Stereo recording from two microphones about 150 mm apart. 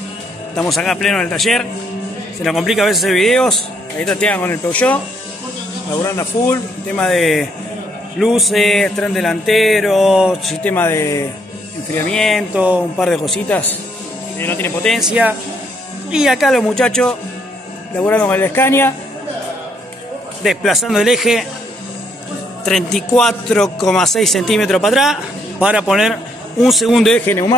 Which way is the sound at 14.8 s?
Centre (ahead or behind).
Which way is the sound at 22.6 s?
5° left (ahead or behind).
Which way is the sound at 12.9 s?
Centre (ahead or behind).